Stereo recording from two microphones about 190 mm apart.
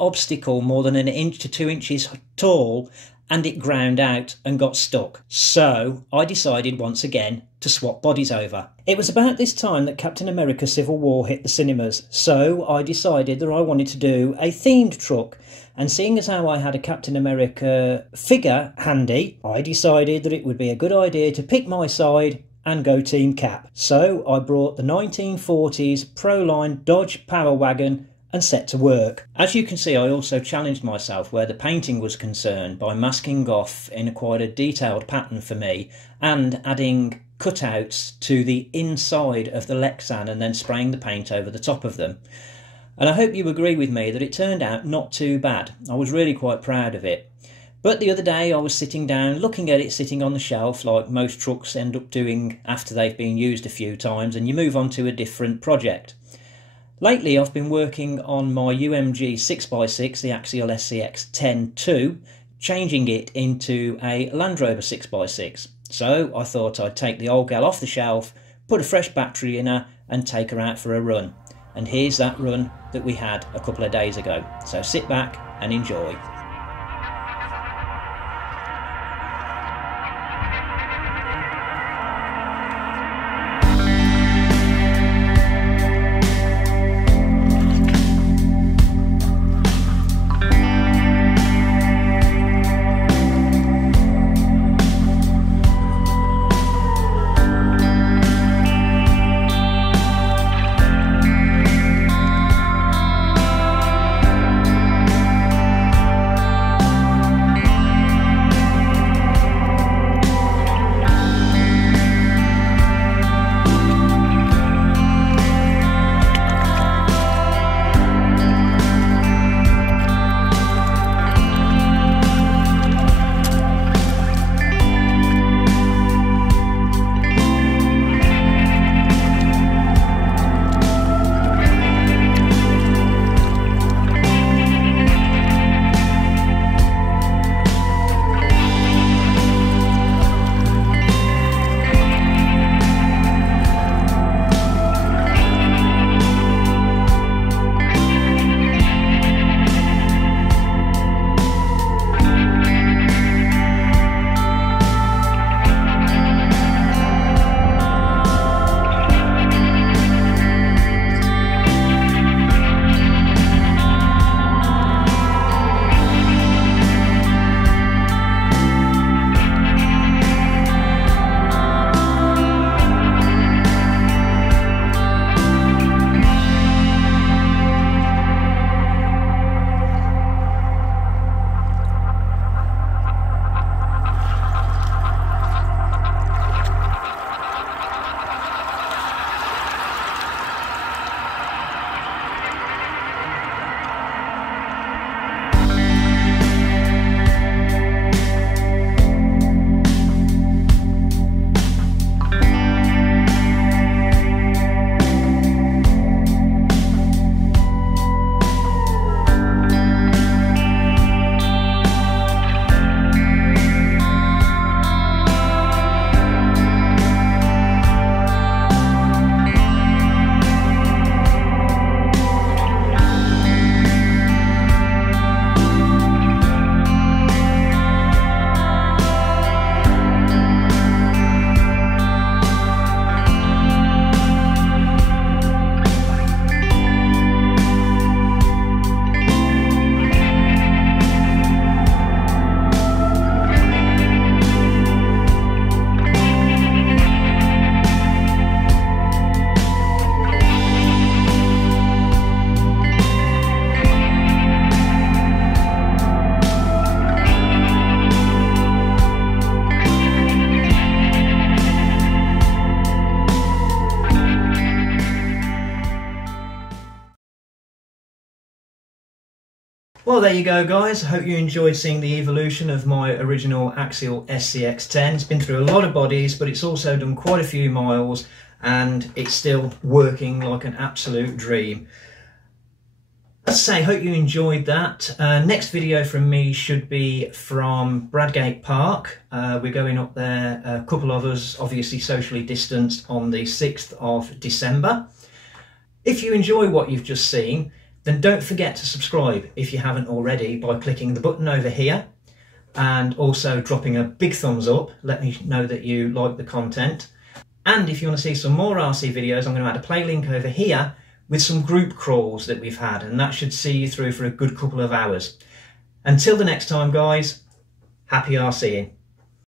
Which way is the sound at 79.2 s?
Centre (ahead or behind).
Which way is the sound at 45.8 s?
30° left (ahead or behind).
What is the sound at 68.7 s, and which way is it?
Speech, 30° left (ahead or behind).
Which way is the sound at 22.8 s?
30° left (ahead or behind).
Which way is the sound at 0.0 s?
30° left (ahead or behind).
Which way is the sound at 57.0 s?
35° left (ahead or behind).